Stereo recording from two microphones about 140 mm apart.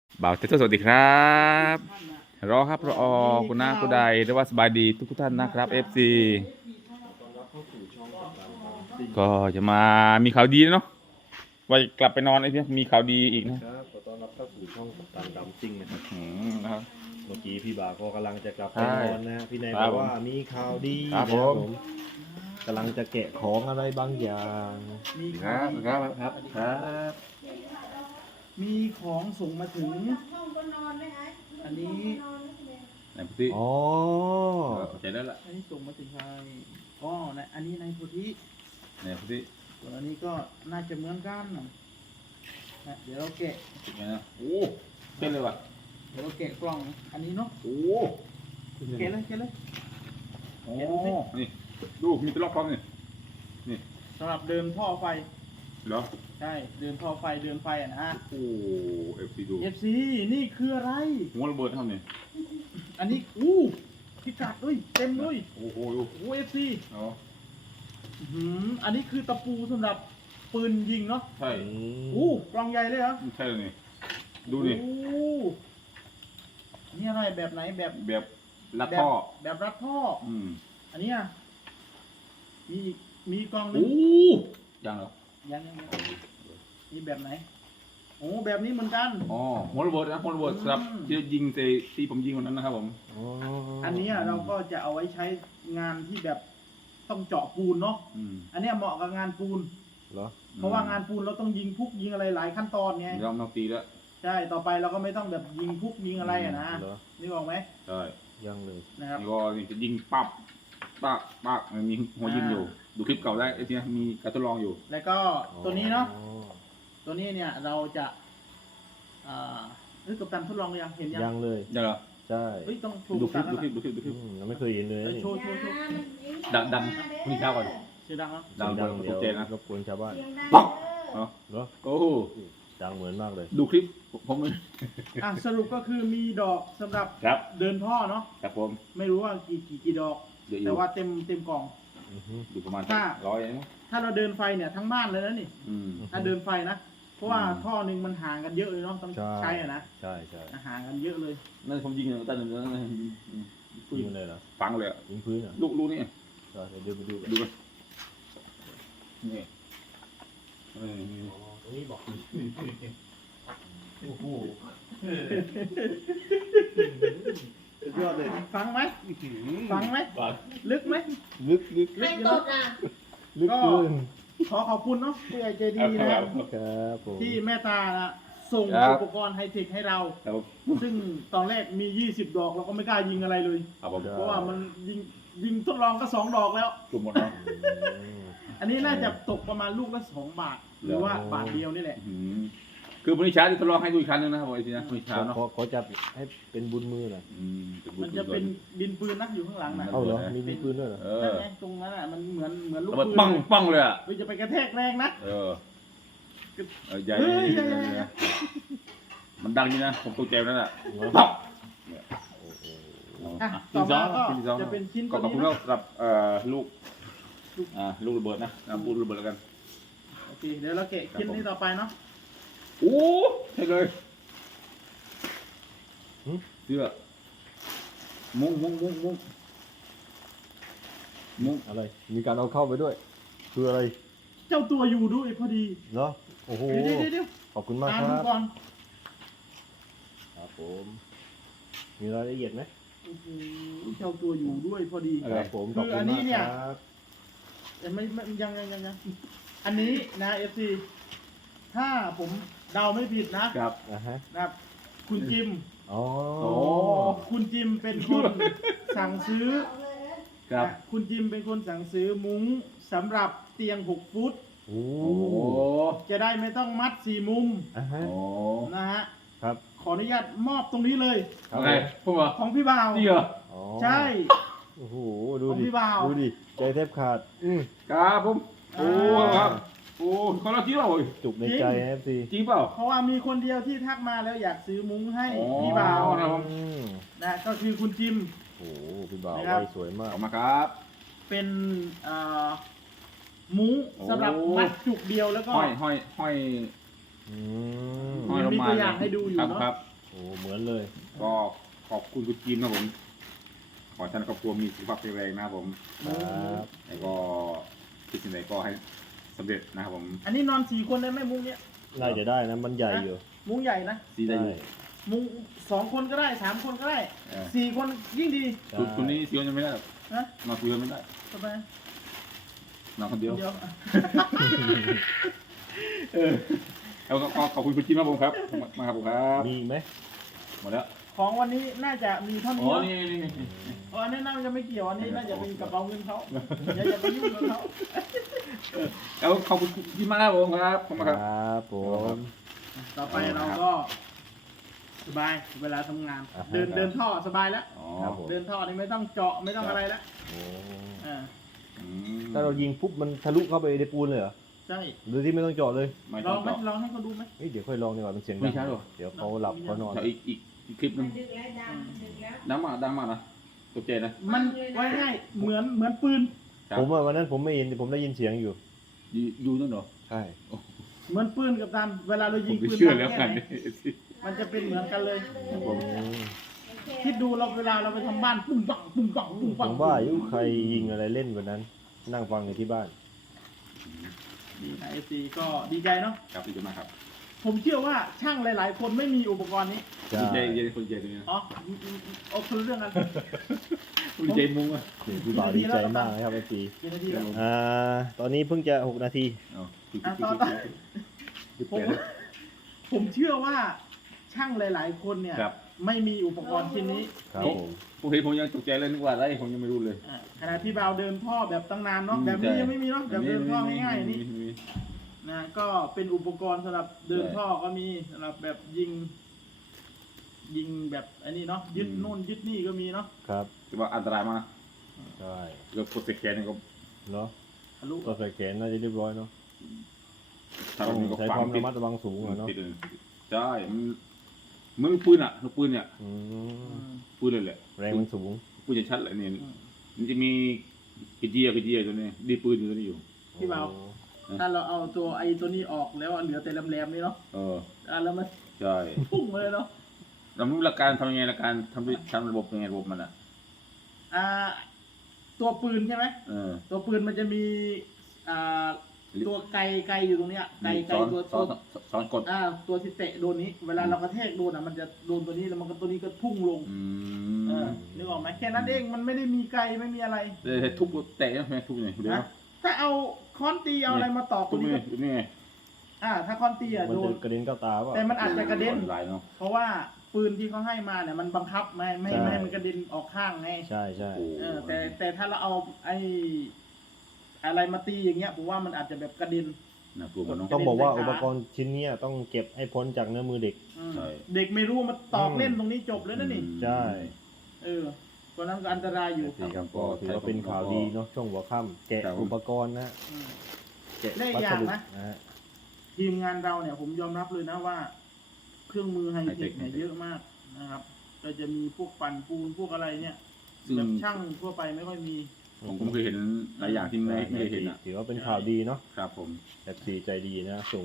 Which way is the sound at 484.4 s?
20° left (ahead or behind).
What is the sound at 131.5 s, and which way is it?
Speech, 35° right (ahead or behind).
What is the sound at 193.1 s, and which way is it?
A man's voice, 15° right (ahead or behind).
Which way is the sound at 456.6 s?
20° left (ahead or behind).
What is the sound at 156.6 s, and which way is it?
Speech, 40° right (ahead or behind).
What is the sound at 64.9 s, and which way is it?
Speech, 75° right (ahead or behind).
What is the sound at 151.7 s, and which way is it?
A man's voice, 20° right (ahead or behind).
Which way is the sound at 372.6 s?
15° right (ahead or behind).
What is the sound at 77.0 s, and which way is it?
Speech, 20° left (ahead or behind).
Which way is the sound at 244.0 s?
20° left (ahead or behind).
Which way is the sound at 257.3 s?
20° left (ahead or behind).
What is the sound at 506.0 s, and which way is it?
Speech, 20° left (ahead or behind).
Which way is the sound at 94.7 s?
20° left (ahead or behind).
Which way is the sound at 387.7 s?
20° left (ahead or behind).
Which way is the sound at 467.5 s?
15° left (ahead or behind).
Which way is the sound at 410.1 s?
20° left (ahead or behind).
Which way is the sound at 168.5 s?
15° left (ahead or behind).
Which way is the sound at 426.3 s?
25° right (ahead or behind).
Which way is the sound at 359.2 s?
30° right (ahead or behind).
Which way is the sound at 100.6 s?
20° left (ahead or behind).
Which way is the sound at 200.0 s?
20° right (ahead or behind).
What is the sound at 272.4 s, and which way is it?
Speech, 20° left (ahead or behind).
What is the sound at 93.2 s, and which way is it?
Snoring, 50° right (ahead or behind).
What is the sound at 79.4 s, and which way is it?
Speech, 20° left (ahead or behind).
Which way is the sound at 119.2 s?
20° left (ahead or behind).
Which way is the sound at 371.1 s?
20° left (ahead or behind).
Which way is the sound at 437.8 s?
30° right (ahead or behind).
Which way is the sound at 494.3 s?
20° left (ahead or behind).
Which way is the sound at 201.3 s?
20° left (ahead or behind).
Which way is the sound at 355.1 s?
30° right (ahead or behind).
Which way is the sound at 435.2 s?
20° right (ahead or behind).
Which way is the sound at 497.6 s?
25° left (ahead or behind).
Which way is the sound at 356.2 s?
20° left (ahead or behind).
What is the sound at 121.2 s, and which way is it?
Speech, 30° right (ahead or behind).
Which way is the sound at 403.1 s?
20° left (ahead or behind).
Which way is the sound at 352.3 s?
35° right (ahead or behind).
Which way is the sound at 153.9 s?
35° right (ahead or behind).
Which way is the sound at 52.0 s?
15° right (ahead or behind).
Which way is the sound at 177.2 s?
20° left (ahead or behind).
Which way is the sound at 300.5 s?
35° right (ahead or behind).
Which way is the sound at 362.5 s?
10° right (ahead or behind).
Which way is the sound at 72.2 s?
20° left (ahead or behind).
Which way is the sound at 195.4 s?
35° right (ahead or behind).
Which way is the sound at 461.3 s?
10° right (ahead or behind).